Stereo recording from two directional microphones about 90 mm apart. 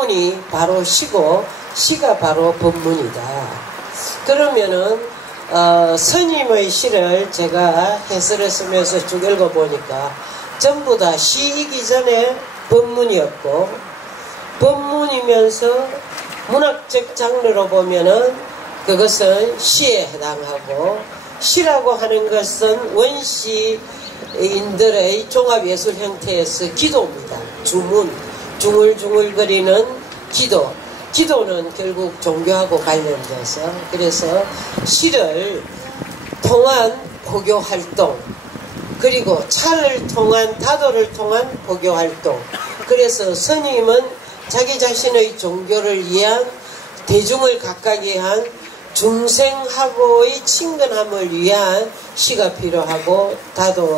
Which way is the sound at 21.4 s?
40° right (ahead or behind).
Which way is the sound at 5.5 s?
40° right (ahead or behind).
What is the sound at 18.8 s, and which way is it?
Speech, 40° right (ahead or behind).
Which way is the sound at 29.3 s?
40° right (ahead or behind).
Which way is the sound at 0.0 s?
40° right (ahead or behind).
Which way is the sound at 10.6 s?
40° right (ahead or behind).